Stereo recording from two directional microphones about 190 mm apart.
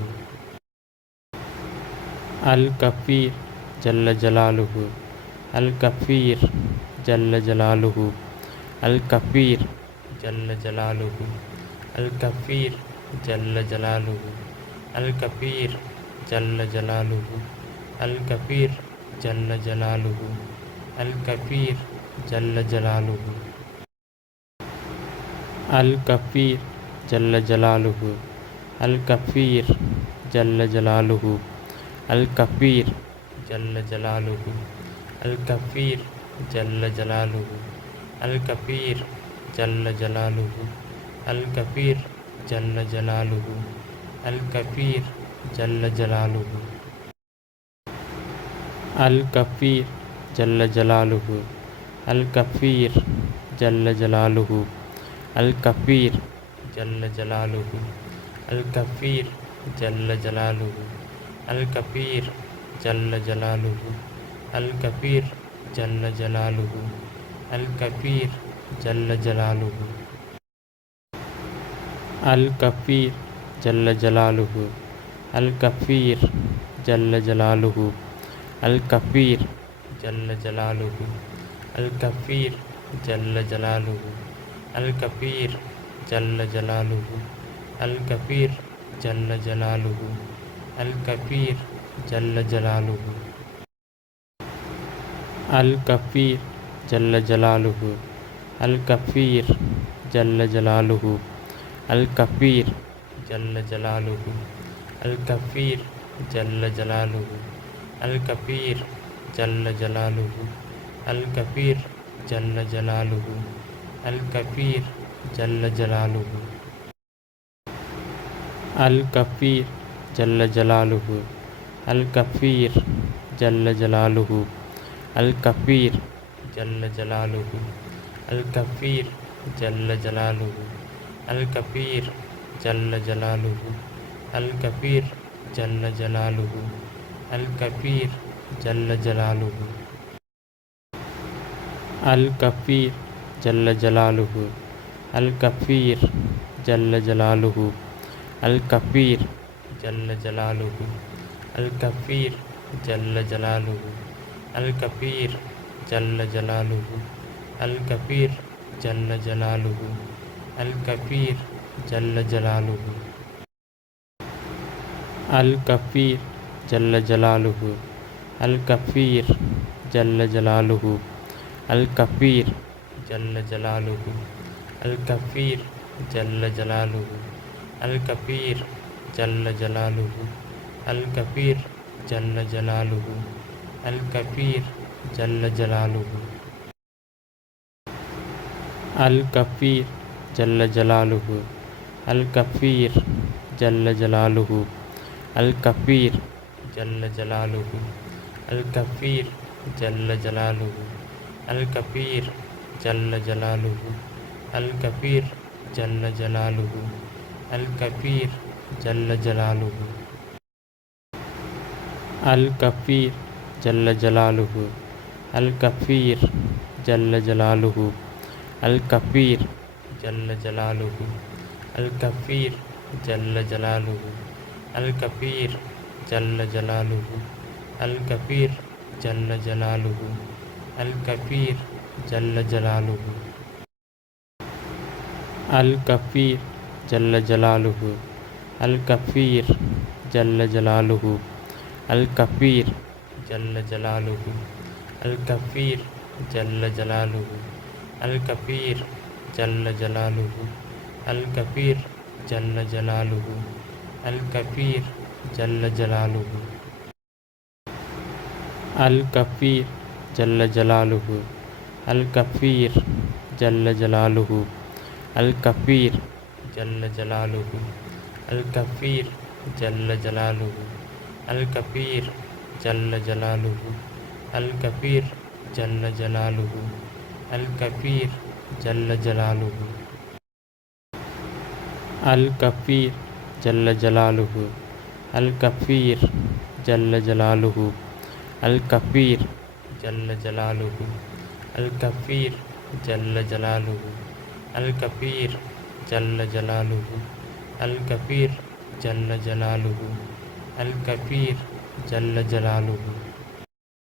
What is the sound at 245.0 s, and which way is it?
Speech, 50° left (ahead or behind).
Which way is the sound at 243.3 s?
50° left (ahead or behind).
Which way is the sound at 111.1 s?
50° left (ahead or behind).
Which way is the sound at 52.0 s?
50° left (ahead or behind).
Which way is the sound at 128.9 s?
50° left (ahead or behind).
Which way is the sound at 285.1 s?
50° left (ahead or behind).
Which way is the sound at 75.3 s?
50° left (ahead or behind).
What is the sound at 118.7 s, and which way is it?
Speech, 50° left (ahead or behind).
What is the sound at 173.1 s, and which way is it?
A man's voice, 50° left (ahead or behind).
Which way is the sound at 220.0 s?
50° left (ahead or behind).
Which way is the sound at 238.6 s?
50° left (ahead or behind).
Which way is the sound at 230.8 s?
50° left (ahead or behind).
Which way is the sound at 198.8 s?
50° left (ahead or behind).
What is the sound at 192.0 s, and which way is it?
Speech, 50° left (ahead or behind).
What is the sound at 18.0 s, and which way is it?
A man's voice, 50° left (ahead or behind).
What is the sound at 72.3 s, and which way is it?
Speech, 50° left (ahead or behind).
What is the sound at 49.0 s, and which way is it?
Speech, 50° left (ahead or behind).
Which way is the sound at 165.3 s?
50° left (ahead or behind).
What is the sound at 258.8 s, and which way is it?
Speech, 50° left (ahead or behind).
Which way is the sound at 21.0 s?
50° left (ahead or behind).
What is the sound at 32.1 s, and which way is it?
Speech, 50° left (ahead or behind).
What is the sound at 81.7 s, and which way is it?
Speech, 50° left (ahead or behind).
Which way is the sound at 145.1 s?
50° left (ahead or behind).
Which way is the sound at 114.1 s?
50° left (ahead or behind).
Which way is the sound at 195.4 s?
50° left (ahead or behind).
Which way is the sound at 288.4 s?
50° left (ahead or behind).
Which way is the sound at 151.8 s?
50° left (ahead or behind).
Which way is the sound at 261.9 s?
50° left (ahead or behind).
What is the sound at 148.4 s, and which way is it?
A man's voice, 50° left (ahead or behind).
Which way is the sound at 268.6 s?
50° left (ahead or behind).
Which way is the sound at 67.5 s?
50° left (ahead or behind).